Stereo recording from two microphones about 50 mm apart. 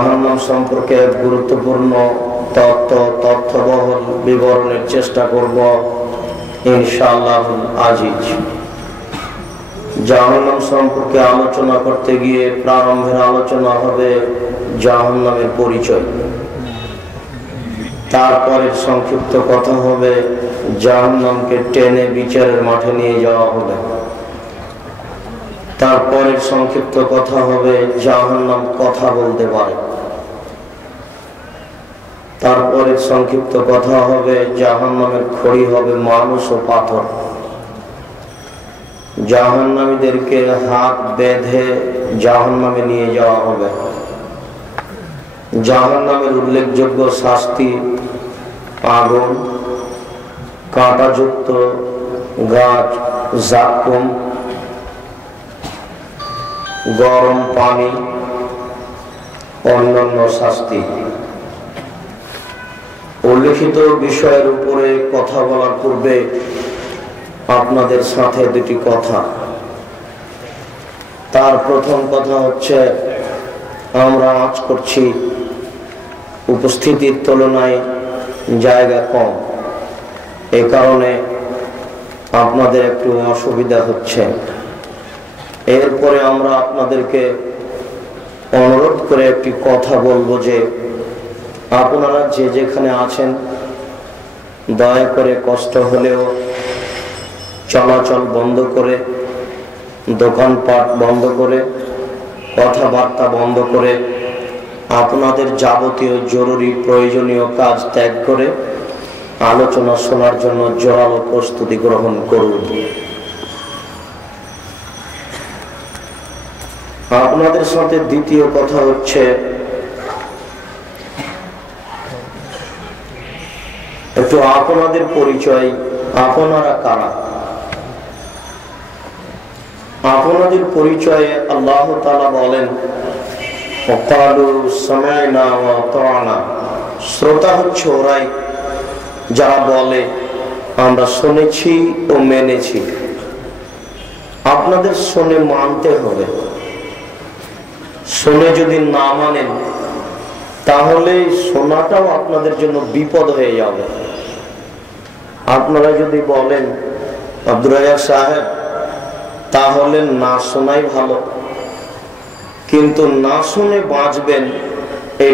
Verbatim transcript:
জাহান্নাম সম্পর্কে এক গুরুত্বপূর্ণ তত্ত্ব তথ্যবহল বিবরণের চেষ্টা করব ইনশাআল্লাহুল আজিজ। জাহান্নাম সম্পর্কে আলোচনা করতে গিয়ে প্রারম্ভের আলোচনা হবে জাহান্নামের পরিচয়, তারপরে সংক্ষিপ্ত কথা হবে জাহান্নামকে টেনে বিচারের মাঠে নিয়ে যাওয়া হবে, তারপরে সংক্ষিপ্ত কথা হবে জাহান্নাম কথা বলতে পারে, তারপরে সংক্ষিপ্ত কথা হবে জাহান্নামের খড়ি হবে মানুষ ও পাথর। জাহান্নামীদেরকে হাত বেঁধে জাহান্নামে নিয়ে যাওয়া হবে। জাহান্নামের উল্লেখযোগ্য শাস্তি আগুন, কাঁটাযুক্ত গাছ, জাকুম, গরম পানি, অন্যান্য শাস্তি। উল্লেখিত বিষয়ের উপরে কথা বলার পূর্বে আপনাদের সাথে দুটি কথা। তার প্রথম কথা হচ্ছে, আমরা আজ করছি উপস্থিতির তুলনায় জায়গা কম, এ কারণে আপনাদের একটু অসুবিধা হচ্ছে। এরপরে আমরা আপনাদেরকে অনুরোধ করে একটি কথা বলবো যে আপনারা যে যেখানে আছেন দয়া করে কষ্ট হলেও চলাচল বন্ধ করে, দোকানপাট বন্ধ করে, কথাবার্তা বন্ধ করে, আপনাদের যাবতীয় জরুরি প্রয়োজনীয় কাজ ত্যাগ করে আলোচনা শোনার জন্য জোরালো প্রস্তুতি গ্রহণ করুন। আপনাদের সাথে দ্বিতীয় কথা হচ্ছে, একটু আপনাদের পরিচয়, আপনারা কারা। আপনাদের পরিচয়ে আল্লাহ তাআলা বলেন, ওয়াকালু সামা'না ওয়া আতা'না। শ্রোতা হচ্ছে ওরাই যারা বলে আমরা শুনেছি ও মেনেছি। আপনাদের শুনে মানতে হবে। শুনে যদি না মানেন তাহলে শোনাটাও আপনাদের জন্য বিপদ হয়ে যাবে। আপনারা যদি বলেন আব্দুর রাজ্জাক সাহেব, তাহলে না শোনাই ভালো, কিন্তু না শুনে বাঁচবেন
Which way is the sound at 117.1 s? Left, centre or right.
Centre.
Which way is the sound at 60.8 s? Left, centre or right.
Centre.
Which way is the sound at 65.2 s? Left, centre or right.
Left.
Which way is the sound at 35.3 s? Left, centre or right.
Centre.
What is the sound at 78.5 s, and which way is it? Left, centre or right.
A man's voice, centre.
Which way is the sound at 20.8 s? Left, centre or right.
Right.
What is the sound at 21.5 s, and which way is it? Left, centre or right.
Music, centre.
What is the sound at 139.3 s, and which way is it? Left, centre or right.
A man's voice, centre.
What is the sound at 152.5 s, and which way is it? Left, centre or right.
A man's voice, centre.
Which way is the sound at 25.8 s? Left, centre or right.
Centre.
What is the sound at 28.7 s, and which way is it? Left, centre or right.
Mantra, centre.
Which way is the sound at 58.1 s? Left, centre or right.
Centre.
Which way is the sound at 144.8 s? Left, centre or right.
Centre.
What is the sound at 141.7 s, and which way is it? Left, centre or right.
A man's voice, centre.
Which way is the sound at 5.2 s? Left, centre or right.
Centre.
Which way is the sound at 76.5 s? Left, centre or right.
Centre.